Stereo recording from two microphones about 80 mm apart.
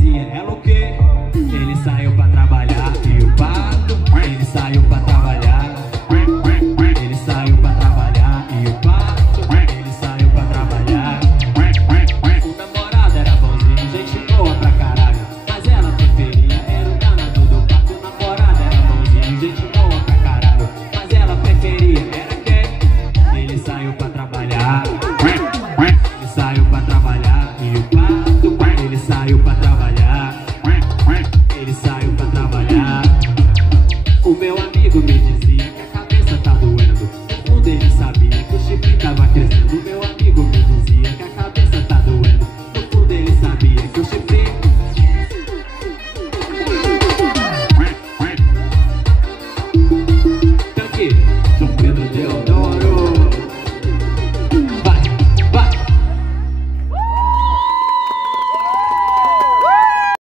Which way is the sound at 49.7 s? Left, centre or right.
Centre.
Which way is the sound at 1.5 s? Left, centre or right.
Left.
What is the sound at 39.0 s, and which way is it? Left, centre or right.
Music, centre.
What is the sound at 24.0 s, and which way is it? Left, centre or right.
Music, centre.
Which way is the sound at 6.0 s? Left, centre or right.
Left.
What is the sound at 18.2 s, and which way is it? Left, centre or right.
Music, centre.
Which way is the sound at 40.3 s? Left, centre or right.
Centre.